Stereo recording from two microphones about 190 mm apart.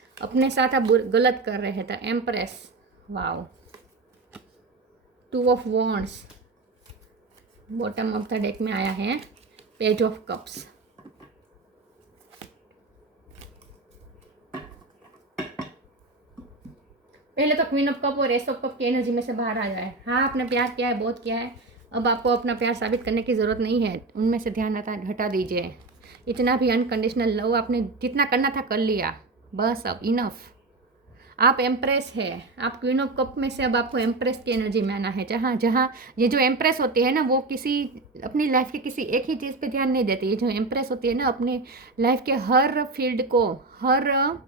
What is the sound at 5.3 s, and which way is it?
Speech, 65° right (ahead or behind).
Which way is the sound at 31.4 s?
55° right (ahead or behind).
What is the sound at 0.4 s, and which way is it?
Speech, 65° right (ahead or behind).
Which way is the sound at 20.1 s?
65° right (ahead or behind).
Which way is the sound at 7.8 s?
65° right (ahead or behind).